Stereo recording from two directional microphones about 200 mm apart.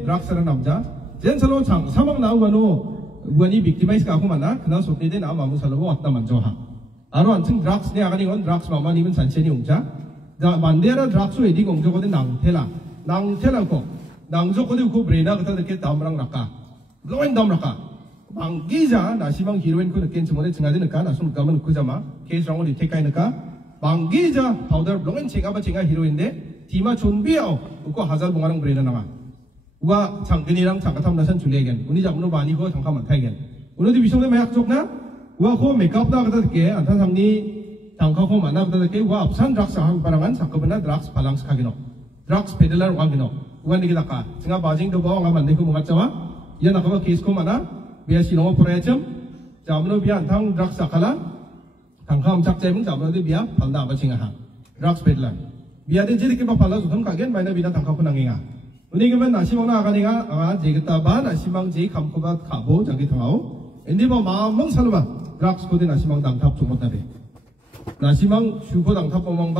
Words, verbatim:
드락스라는 남자 젠살로 장 사망 나오가노 우한이 빅티마이스 가고 만나 그나 속내대 나 마무 살로고 왔다 만져하 아로 안층 드락스 내 아가니 건 드락스 마마님은 산체니 옹자 자 만데라 드락스 에디 공조거든 낭텔라 낭텔라고 낭조거든 그 브레나 그다 이렇게 담랑 락까 로인 담락까 방기자 나시방 히로인 그 느낀 주머니 증하되니까 나손 가면 그자마 케이스랑을 리테카이니까 방기자 파우더 로인 제가바 제가 히로인데 디마 존비아오 그 하잘 봉하랑 브레나 나가 우와 장근이랑 장가탐 나선 줄레겐 우니 잡으로 많이 거 잠깐 맡아야겐 오늘도 비성내 마약 쪽나 우와 거 메이크업 나 그다 듣게 안탄 삼니 장가 거 만나 그다 듣게 우와 앞산 드락스 한 바랑한 사커브나 드락스 발랑스 카기노 드락스 페들러 왕기노 우와 니기 닦아 제가 바징도 뭐 왕가 만데 그 뭐가 짜와 이야 나가봐 케이스 거 만나 비아시 농어 프라이점 잡으로 비아 안탕 드락스 아칼라 장가 엄착 재문 잡으로도 비아 발다 아바칭아 드락스 페들러 비아데 제리게 바 발라 주던 가겐 마이나 비나 장가 거 낭행아 우리 그러면 나시망나 아가니가 아 제겠다바 나시망 제 감코바 가보 저기 통하오 엔디버 마음 살로마 드락스 코데 나시망 당탑 좀 못다베 나시망 슈퍼 당탑 보망바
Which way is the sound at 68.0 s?
5° right (ahead or behind).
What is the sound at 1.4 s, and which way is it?
A man's voice, centre (ahead or behind).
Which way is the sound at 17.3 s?
Centre (ahead or behind).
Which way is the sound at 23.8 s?
5° right (ahead or behind).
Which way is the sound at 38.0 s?
5° right (ahead or behind).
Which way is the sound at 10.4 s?
5° right (ahead or behind).